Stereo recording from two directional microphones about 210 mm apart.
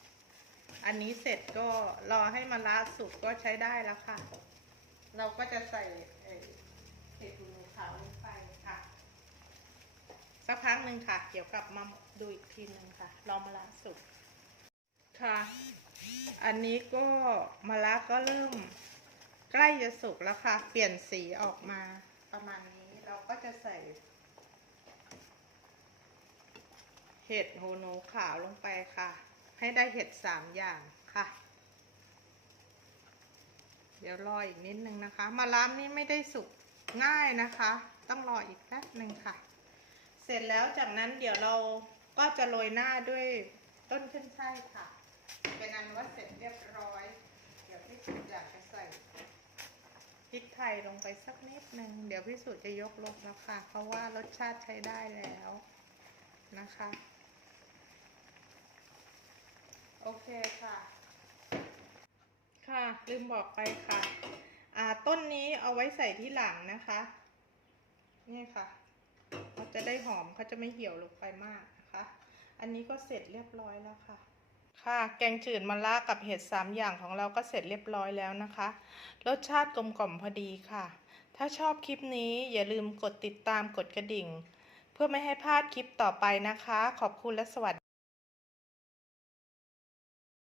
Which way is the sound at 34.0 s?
55° right (ahead or behind).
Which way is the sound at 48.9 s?
10° right (ahead or behind).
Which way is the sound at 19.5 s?
55° right (ahead or behind).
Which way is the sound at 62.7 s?
45° right (ahead or behind).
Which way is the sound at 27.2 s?
50° right (ahead or behind).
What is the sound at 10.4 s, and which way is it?
Speech, 55° right (ahead or behind).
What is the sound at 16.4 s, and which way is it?
Speech, 55° right (ahead or behind).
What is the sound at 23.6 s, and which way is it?
A woman's voice, 50° right (ahead or behind).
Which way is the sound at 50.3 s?
55° right (ahead or behind).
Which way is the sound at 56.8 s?
60° right (ahead or behind).